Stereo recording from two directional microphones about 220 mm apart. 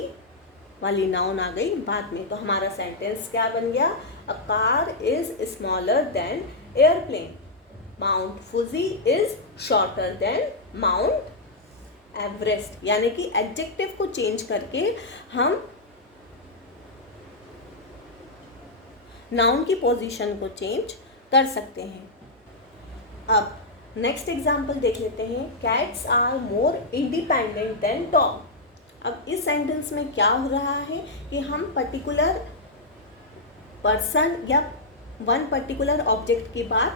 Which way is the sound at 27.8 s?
40° left (ahead or behind).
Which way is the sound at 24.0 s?
50° left (ahead or behind).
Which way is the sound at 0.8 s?
55° left (ahead or behind).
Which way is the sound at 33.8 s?
55° left (ahead or behind).